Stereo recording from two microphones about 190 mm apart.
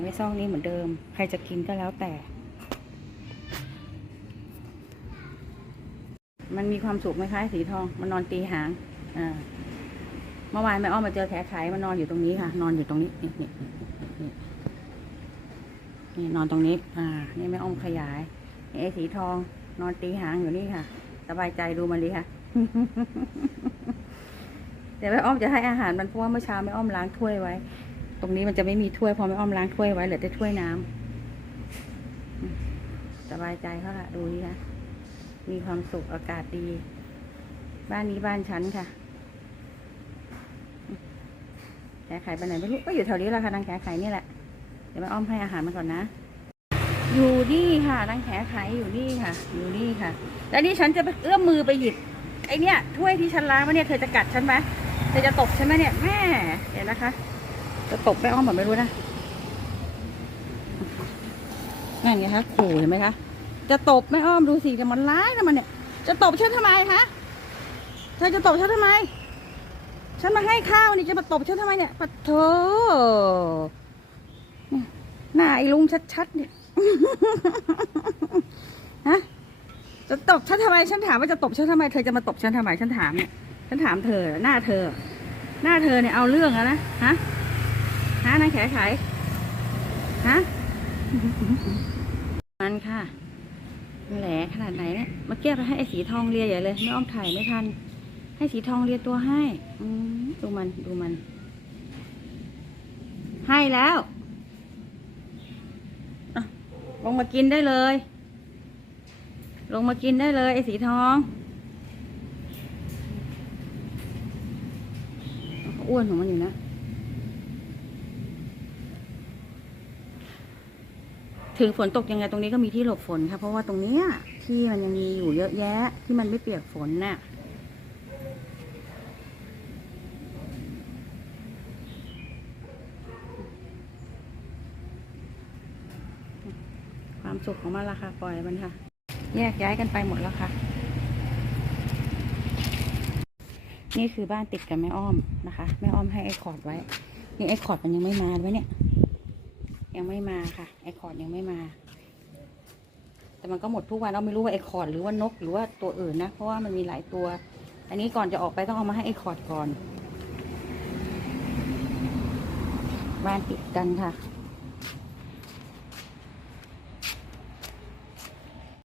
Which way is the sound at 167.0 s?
25° left (ahead or behind).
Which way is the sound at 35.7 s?
5° left (ahead or behind).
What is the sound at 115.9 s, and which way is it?
Speech, 15° left (ahead or behind).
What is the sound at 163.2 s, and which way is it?
Speech, centre (ahead or behind).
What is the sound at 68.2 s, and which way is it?
Speech, 20° left (ahead or behind).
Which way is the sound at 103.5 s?
15° left (ahead or behind).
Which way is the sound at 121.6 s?
Centre (ahead or behind).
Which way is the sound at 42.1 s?
5° left (ahead or behind).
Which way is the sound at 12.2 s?
20° right (ahead or behind).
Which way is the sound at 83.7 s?
10° left (ahead or behind).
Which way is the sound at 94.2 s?
Centre (ahead or behind).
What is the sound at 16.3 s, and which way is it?
A woman's voice, 30° right (ahead or behind).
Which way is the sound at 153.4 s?
Centre (ahead or behind).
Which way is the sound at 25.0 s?
Centre (ahead or behind).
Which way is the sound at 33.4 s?
10° left (ahead or behind).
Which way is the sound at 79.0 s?
20° left (ahead or behind).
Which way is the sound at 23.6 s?
5° left (ahead or behind).